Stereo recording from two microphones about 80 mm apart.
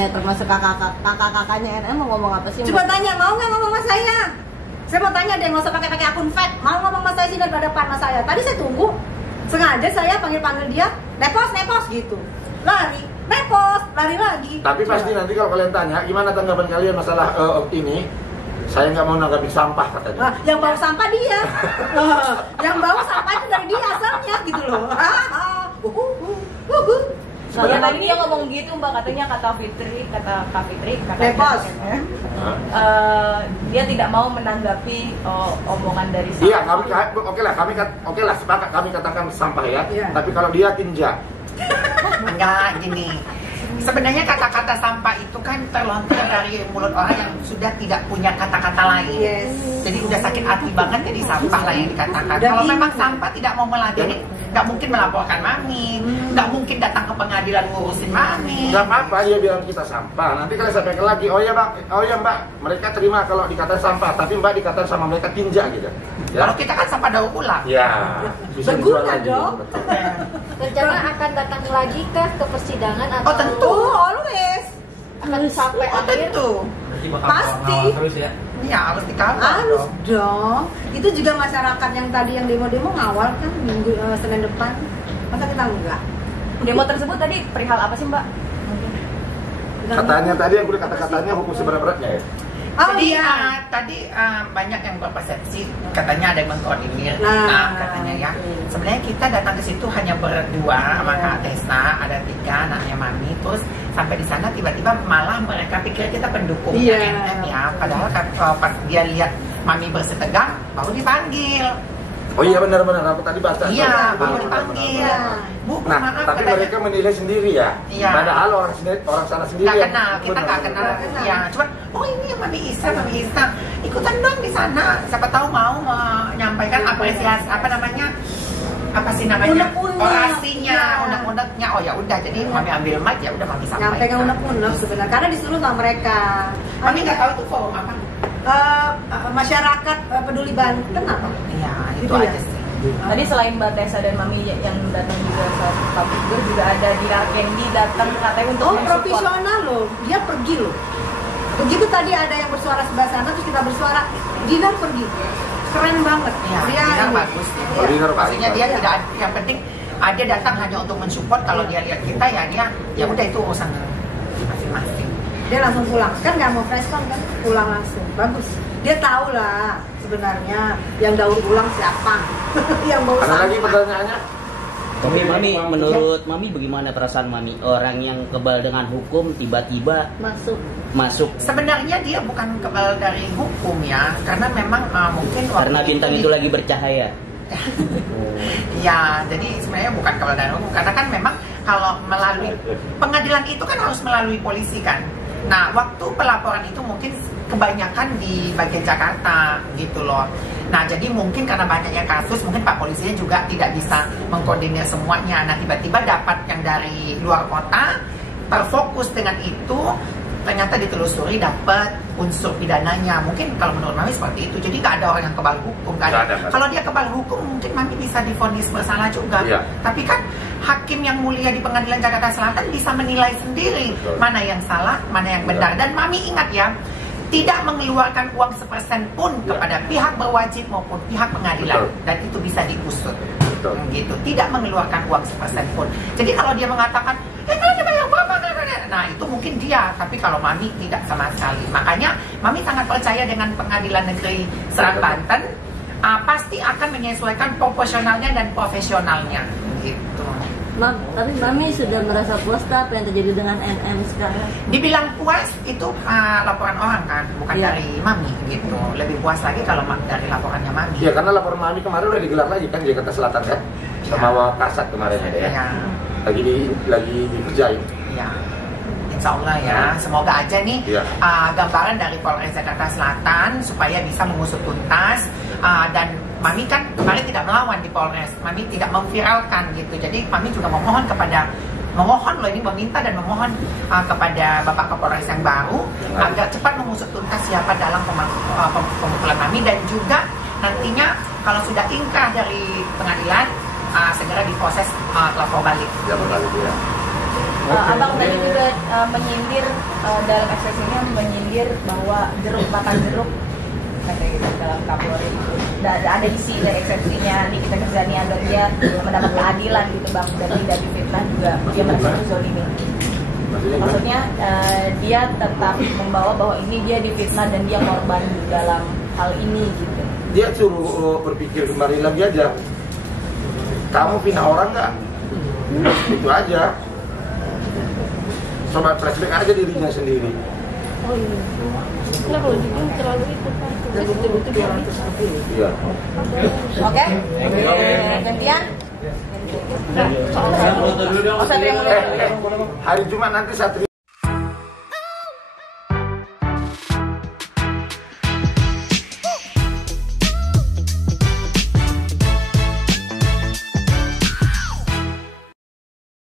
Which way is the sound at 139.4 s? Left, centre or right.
Centre.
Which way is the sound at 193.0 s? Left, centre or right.
Right.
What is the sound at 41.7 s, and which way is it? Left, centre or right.
Laughter, centre.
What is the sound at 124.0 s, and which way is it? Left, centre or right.
A woman's voice, centre.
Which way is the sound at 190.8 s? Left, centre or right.
Centre.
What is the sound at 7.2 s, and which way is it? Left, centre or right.
Speech, centre.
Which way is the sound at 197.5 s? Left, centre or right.
Centre.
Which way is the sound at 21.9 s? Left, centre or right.
Centre.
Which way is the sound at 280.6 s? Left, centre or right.
Right.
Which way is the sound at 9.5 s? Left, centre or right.
Centre.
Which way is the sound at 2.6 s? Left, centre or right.
Centre.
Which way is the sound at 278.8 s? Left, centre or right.
Centre.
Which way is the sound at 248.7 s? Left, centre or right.
Centre.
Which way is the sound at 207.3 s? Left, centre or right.
Right.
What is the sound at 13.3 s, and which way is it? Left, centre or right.
Speech, centre.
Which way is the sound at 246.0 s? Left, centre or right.
Centre.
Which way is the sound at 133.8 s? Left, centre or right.
Centre.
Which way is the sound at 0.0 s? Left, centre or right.
Right.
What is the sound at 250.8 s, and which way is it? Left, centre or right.
A woman's voice, right.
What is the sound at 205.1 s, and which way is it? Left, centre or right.
A woman's voice, right.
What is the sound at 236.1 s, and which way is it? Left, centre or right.
A woman's voice, right.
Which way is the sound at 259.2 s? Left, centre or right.
Centre.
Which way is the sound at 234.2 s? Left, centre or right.
Right.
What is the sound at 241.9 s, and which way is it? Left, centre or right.
A woman's voice, right.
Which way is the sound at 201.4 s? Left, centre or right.
Right.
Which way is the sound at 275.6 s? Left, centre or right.
Right.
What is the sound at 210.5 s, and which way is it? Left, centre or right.
A woman's voice, centre.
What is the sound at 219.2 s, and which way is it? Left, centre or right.
A woman's voice, centre.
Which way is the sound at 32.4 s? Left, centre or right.
Right.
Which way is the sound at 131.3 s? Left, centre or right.
Centre.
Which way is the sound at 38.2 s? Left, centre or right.
Centre.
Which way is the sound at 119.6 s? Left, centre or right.
Centre.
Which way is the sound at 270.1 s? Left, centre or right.
Right.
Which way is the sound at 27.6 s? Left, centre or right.
Right.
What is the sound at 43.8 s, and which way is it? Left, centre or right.
A woman's voice, right.